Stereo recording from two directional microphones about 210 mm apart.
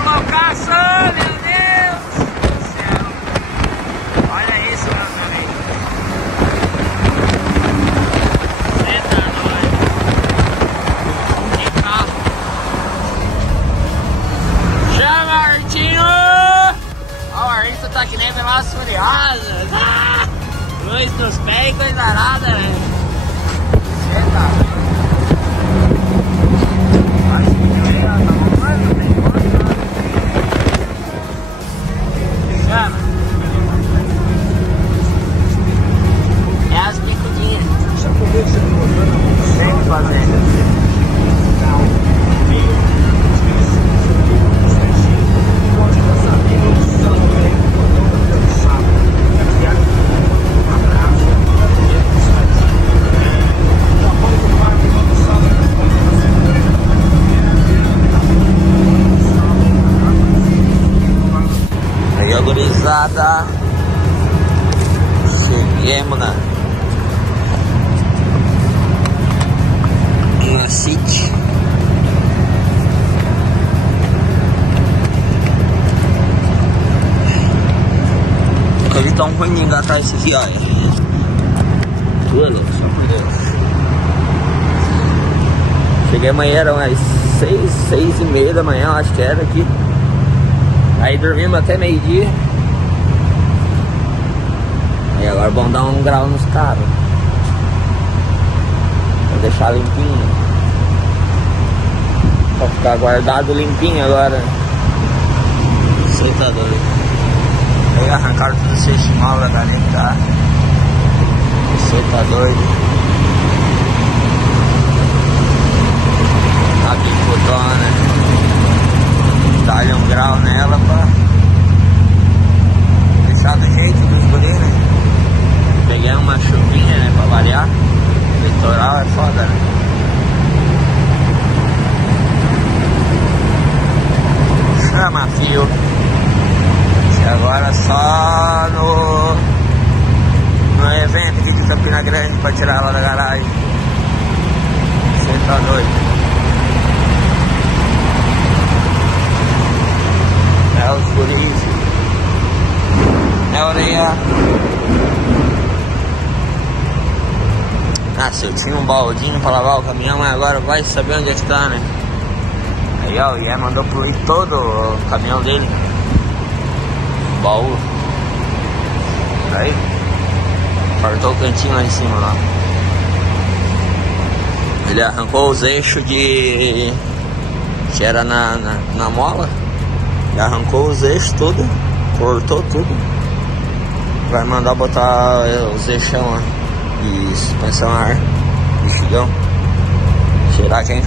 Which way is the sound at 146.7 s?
Centre (ahead or behind).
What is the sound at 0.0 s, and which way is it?
Boat, 15° right (ahead or behind).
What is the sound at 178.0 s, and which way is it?
A man's voice, 20° right (ahead or behind).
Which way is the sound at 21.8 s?
15° right (ahead or behind).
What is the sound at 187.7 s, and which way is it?
A man's voice, 15° right (ahead or behind).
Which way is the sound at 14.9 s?
25° right (ahead or behind).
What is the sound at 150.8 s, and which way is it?
Vehicle, 15° right (ahead or behind).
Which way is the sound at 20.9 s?
30° right (ahead or behind).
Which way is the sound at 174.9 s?
20° right (ahead or behind).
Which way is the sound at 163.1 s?
10° right (ahead or behind).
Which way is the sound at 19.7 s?
30° right (ahead or behind).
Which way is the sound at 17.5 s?
20° right (ahead or behind).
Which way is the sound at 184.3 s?
15° right (ahead or behind).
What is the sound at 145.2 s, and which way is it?
Vehicle, 15° right (ahead or behind).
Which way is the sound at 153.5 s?
5° right (ahead or behind).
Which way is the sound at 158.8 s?
20° right (ahead or behind).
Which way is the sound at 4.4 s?
15° right (ahead or behind).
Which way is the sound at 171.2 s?
25° right (ahead or behind).